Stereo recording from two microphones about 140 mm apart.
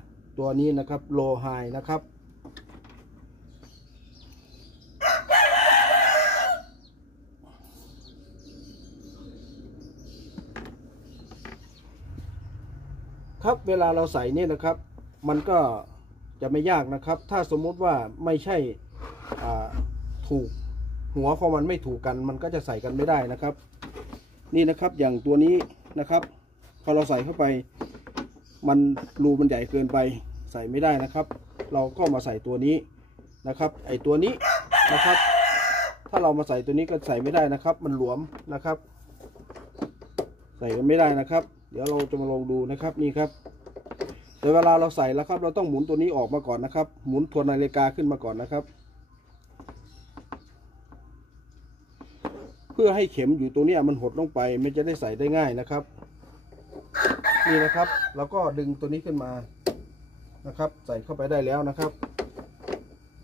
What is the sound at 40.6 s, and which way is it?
Speech, 50° right (ahead or behind).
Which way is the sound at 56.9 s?
80° left.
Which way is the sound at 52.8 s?
45° right (ahead or behind).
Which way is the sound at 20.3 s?
35° right (ahead or behind).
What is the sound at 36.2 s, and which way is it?
Speech, 40° right (ahead or behind).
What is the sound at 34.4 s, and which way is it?
Chicken, 50° left (ahead or behind).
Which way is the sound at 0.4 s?
35° right (ahead or behind).